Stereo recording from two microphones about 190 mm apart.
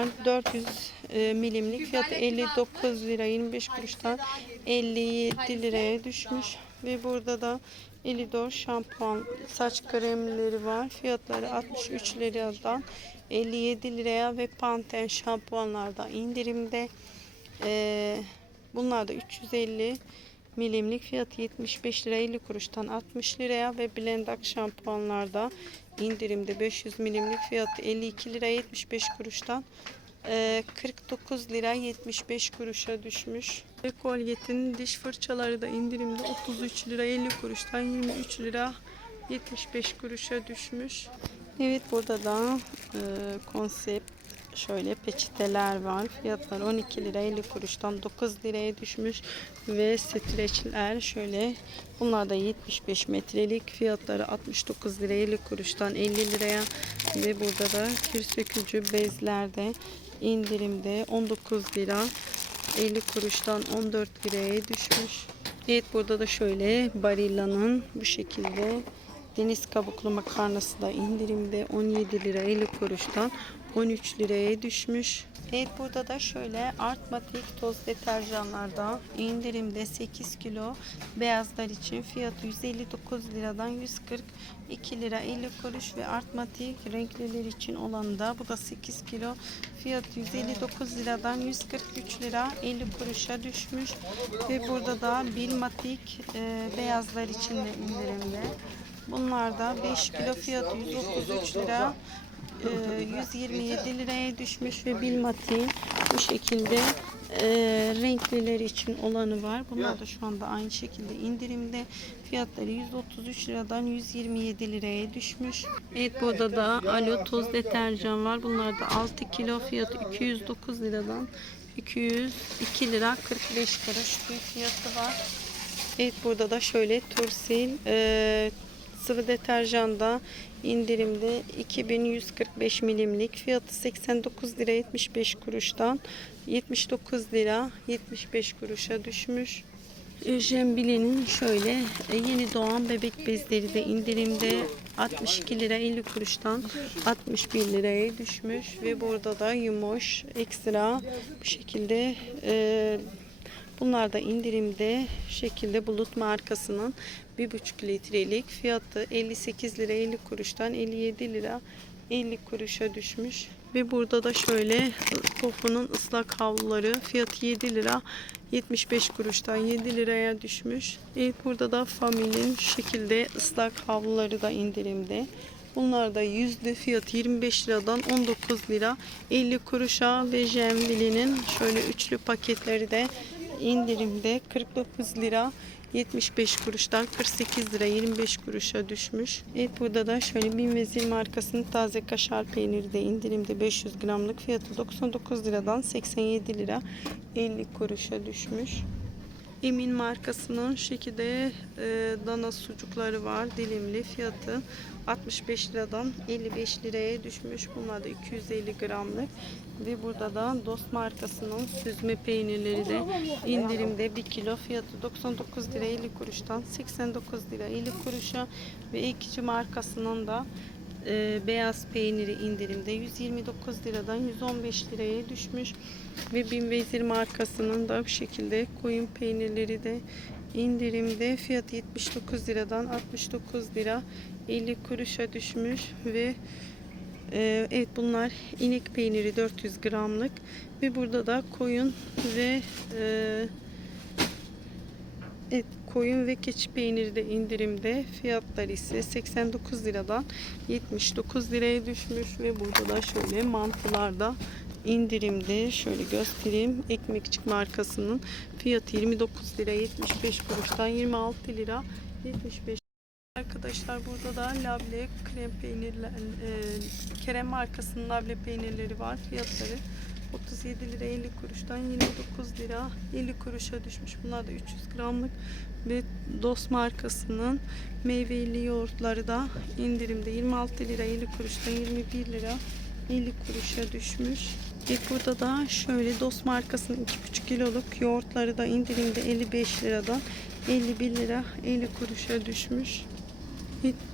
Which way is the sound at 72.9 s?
10° left (ahead or behind).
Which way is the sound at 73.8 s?
5° right (ahead or behind).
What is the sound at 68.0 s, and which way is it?
Speech, centre (ahead or behind).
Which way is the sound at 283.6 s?
5° right (ahead or behind).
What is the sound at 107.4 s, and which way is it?
Speech, 25° left (ahead or behind).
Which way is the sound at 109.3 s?
5° right (ahead or behind).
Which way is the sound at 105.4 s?
35° left (ahead or behind).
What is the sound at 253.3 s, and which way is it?
Speech, 15° right (ahead or behind).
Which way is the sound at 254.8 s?
5° left (ahead or behind).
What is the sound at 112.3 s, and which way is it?
Speech, 5° right (ahead or behind).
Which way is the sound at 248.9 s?
5° right (ahead or behind).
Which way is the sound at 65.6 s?
Centre (ahead or behind).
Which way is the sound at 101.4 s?
5° right (ahead or behind).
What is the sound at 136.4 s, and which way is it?
Speech, 5° left (ahead or behind).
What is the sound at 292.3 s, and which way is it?
Speech, 5° right (ahead or behind).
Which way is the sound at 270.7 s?
5° right (ahead or behind).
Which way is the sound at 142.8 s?
Centre (ahead or behind).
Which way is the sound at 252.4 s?
20° right (ahead or behind).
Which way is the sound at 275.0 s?
5° right (ahead or behind).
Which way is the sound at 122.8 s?
10° left (ahead or behind).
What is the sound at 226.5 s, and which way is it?
Speech, centre (ahead or behind).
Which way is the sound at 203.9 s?
5° right (ahead or behind).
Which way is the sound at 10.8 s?
Centre (ahead or behind).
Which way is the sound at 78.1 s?
10° left (ahead or behind).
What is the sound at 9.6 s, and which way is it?
Speech, 10° left (ahead or behind).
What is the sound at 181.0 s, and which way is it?
Speech, 10° right (ahead or behind).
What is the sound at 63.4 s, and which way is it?
Speech, 5° left (ahead or behind).